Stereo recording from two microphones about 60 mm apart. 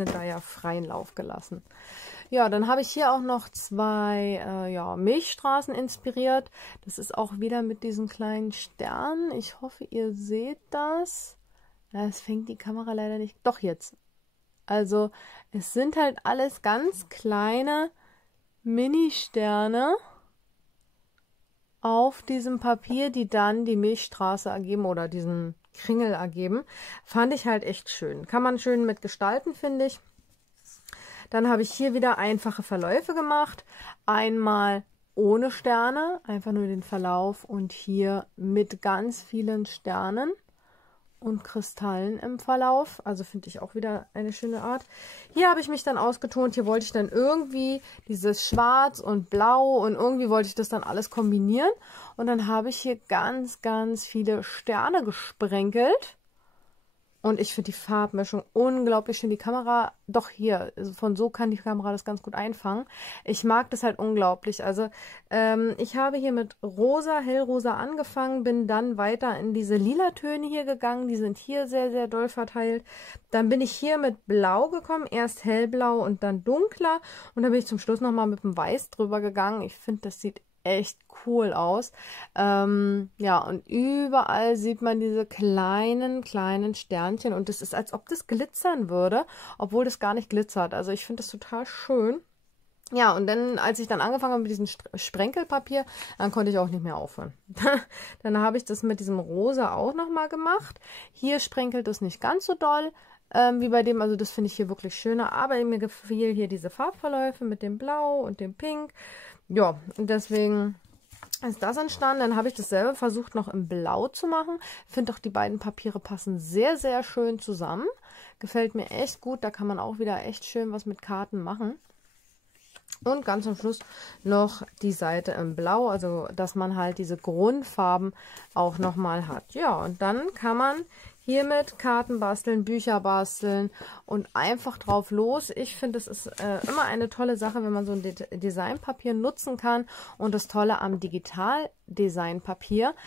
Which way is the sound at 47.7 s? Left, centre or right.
Left.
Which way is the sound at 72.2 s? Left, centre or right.
Left.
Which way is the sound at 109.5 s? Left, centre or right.
Left.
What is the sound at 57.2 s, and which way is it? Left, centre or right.
Speech, left.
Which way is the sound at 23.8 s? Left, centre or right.
Left.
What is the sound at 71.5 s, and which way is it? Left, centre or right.
Speech, left.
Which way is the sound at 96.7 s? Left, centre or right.
Left.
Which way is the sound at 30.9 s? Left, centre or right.
Left.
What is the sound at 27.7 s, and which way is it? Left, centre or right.
Speech, left.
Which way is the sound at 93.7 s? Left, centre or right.
Left.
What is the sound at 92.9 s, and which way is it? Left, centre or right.
Speech, left.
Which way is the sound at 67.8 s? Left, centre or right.
Left.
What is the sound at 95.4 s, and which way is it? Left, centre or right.
Speech, left.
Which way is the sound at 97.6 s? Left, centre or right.
Left.